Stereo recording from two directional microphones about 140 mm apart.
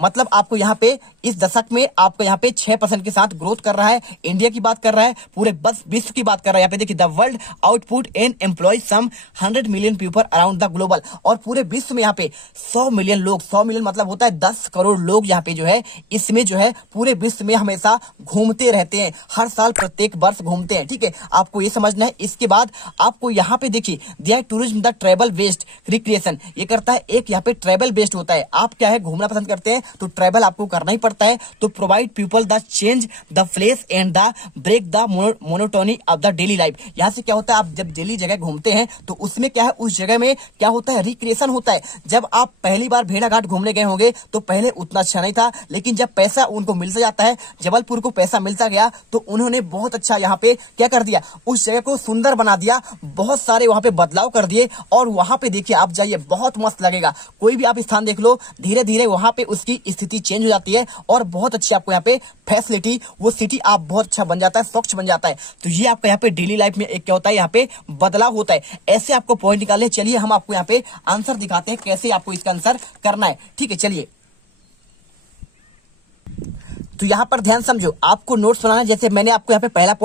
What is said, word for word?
मतलब आपको यहाँ पे इस दशक में आपको यहाँ पे छह परसेंट के साथ ग्रोथ कर रहा है। इंडिया की बात कर रहा है, पूरे बस विश्व की बात कर रहा है। यहाँ पे देखिए the world output and employ some hundred million people around the global, और पूरे विश्व में यहाँ पे सौ मिलियन लोग, सौ मिलियन मतलब होता है दस करोड़ लोग यहाँ पे जो है इसमें जो है पूरे विश्व में हमेशा घूमते रहते हैं, हर साल प्रत्येक वर्ष घूमते हैं। ठीक है, आपको ये समझना है। इसके बाद आपको यहाँ पे देखिए दिया tourism the travel based recreation, ये करता है एक यहाँ पे ट्रेवल बेस्ड होता है। आप क्या है घूमना पसंद करते हैं तो ट्रेवल आपको करना ही पड़ता है। तो provide people the change the place and the break the monotony of the daily life. यहाँ से क्या होता है, आप जब डेली जगह घूमते हैं तो उसमें क्या है, उस जगह में क्या होता है, रिक्रिएशन होता है। जब आप पहली बार भेड़ाघाट घूमने गए होंगे तो पहले उतना अच्छा नहीं था, लेकिन जब पैसा उनको मिलता जाता है, जबलपुर को पैसा मिलता गया तो उन्होंने बहुत अच्छा यहाँ पे क्या कर दिया, उस जगह को सुंदर बना दिया, बहुत सारे वहां पे बदलाव कर दिए। और वहां पे देखिए आप जाइए, बहुत मस्त लगेगा। कोई भी आप स्थान देख लो, धीरे धीरे वहां पे उसकी स्थिति चेंज हो जाती है और बहुत अच्छी आपको यहाँ पे फैसिलिटी, वो सिटी आप बहुत अच्छा बन जाता है, स्वच्छ बन जाता है। तो ये आपका यहाँ पे डेली लाइफ में एक क्या होता है, यहाँ पे बदलाव होता है। ऐसे आपको पॉइंट निकालने, चलिए हम आपको यहाँ पे आंसर दिखाते हैं कैसे आपको इसका आंसर करना है। ठीक है, चलिए तो यहाँ पर ध्यान समझो, आपको नोट्स बनाना है। जैसे मैंने आपको यहाँ पे पहला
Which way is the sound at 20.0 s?
35° right (ahead or behind).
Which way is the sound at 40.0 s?
30° right (ahead or behind).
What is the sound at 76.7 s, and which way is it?
Speech, 25° right (ahead or behind).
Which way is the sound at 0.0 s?
30° right (ahead or behind).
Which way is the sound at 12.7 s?
45° right (ahead or behind).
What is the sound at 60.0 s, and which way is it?
Speech, 30° right (ahead or behind).